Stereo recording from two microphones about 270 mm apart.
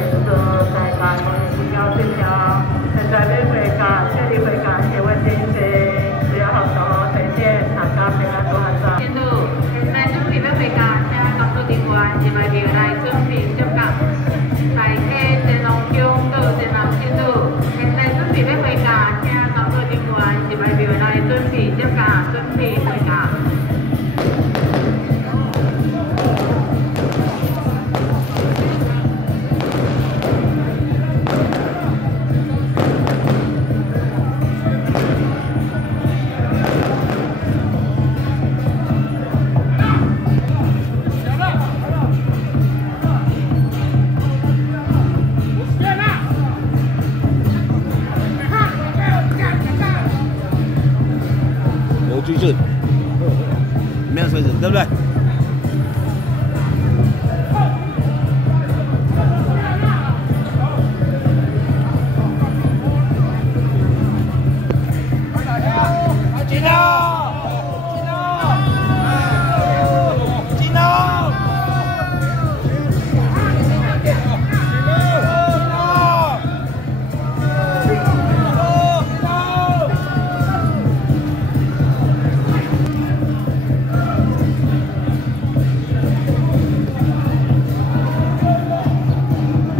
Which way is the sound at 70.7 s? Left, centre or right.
Centre.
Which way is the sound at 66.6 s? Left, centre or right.
Centre.